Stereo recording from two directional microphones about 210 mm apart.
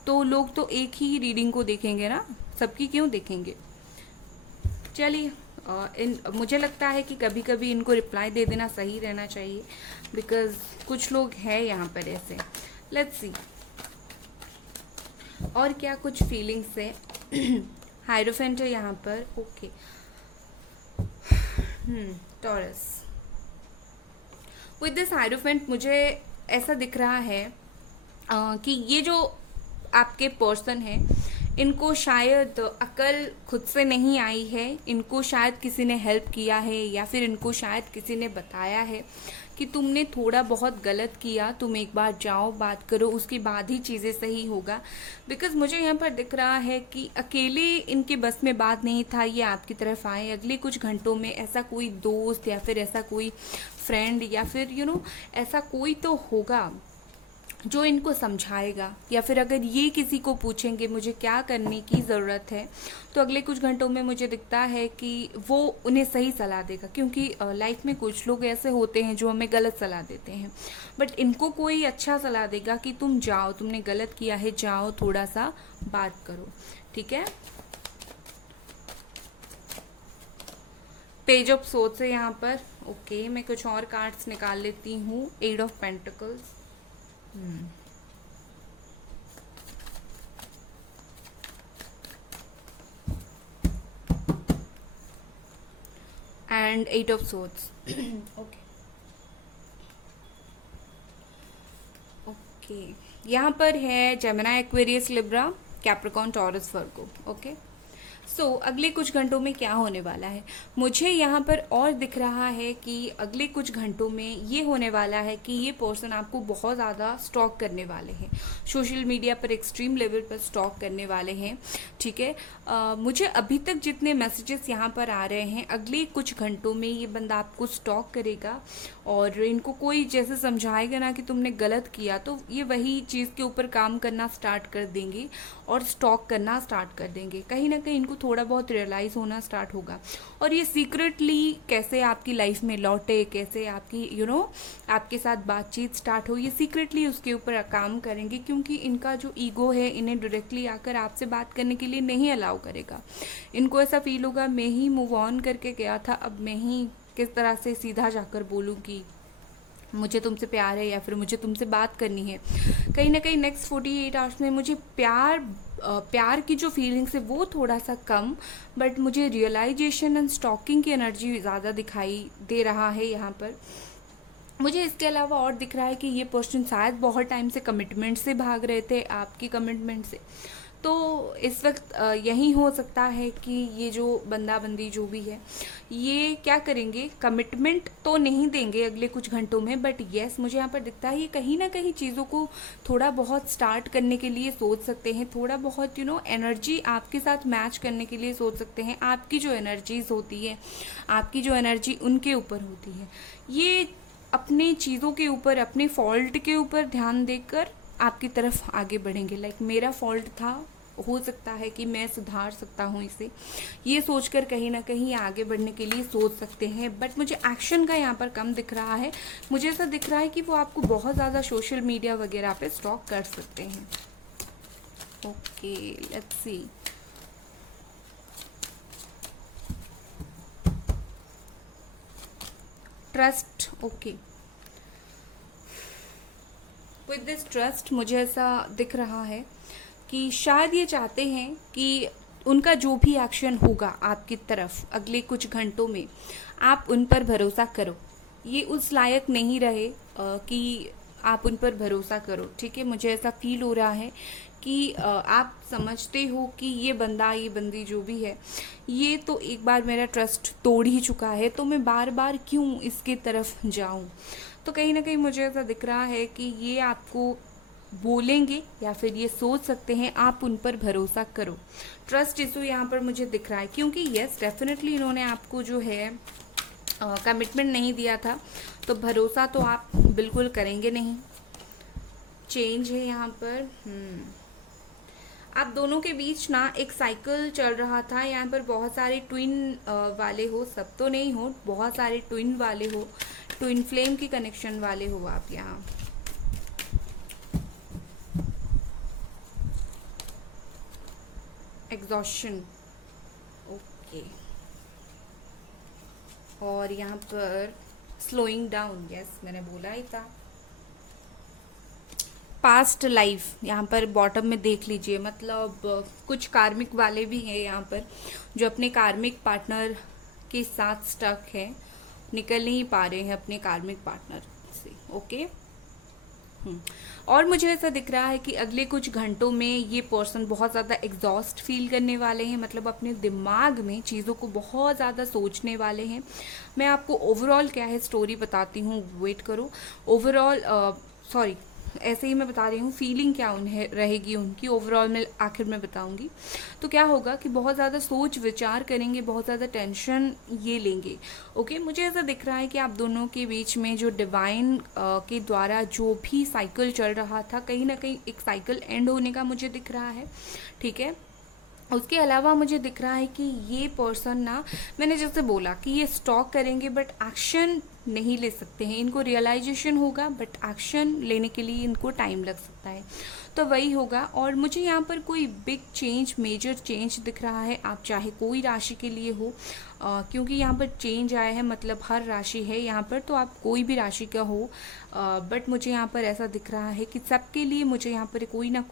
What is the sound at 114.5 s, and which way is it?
A woman's voice, 45° left (ahead or behind).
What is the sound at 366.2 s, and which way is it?
A woman's voice, 50° left (ahead or behind).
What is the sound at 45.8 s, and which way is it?
A woman's voice, 50° left (ahead or behind).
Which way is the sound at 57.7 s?
50° left (ahead or behind).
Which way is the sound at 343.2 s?
45° left (ahead or behind).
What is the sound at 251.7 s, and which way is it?
A woman's voice, 50° left (ahead or behind).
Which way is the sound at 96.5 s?
45° left (ahead or behind).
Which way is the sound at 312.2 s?
40° left (ahead or behind).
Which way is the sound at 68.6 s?
45° left (ahead or behind).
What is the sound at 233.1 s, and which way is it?
A woman's voice, 45° left (ahead or behind).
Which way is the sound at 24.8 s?
50° left (ahead or behind).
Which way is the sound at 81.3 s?
50° left (ahead or behind).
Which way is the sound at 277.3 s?
50° left (ahead or behind).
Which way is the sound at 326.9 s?
50° left (ahead or behind).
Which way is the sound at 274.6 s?
45° left (ahead or behind).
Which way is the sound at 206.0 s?
50° left (ahead or behind).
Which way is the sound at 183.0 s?
45° left (ahead or behind).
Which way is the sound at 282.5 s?
50° left (ahead or behind).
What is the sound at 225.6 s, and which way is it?
A woman's voice, 40° left (ahead or behind).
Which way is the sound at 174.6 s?
50° left (ahead or behind).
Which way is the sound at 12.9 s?
55° left (ahead or behind).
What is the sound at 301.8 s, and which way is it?
A woman's voice, 45° left (ahead or behind).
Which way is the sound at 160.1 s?
45° left (ahead or behind).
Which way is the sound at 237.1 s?
45° left (ahead or behind).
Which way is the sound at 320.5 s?
40° left (ahead or behind).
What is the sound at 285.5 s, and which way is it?
A woman's voice, 50° left (ahead or behind).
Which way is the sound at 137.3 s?
45° left (ahead or behind).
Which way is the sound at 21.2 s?
50° left (ahead or behind).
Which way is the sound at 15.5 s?
50° left (ahead or behind).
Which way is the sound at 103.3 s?
40° left (ahead or behind).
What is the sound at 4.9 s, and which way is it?
A woman's voice, 55° left (ahead or behind).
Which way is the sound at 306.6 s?
40° left (ahead or behind).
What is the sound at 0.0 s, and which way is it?
A woman's voice, 55° left (ahead or behind).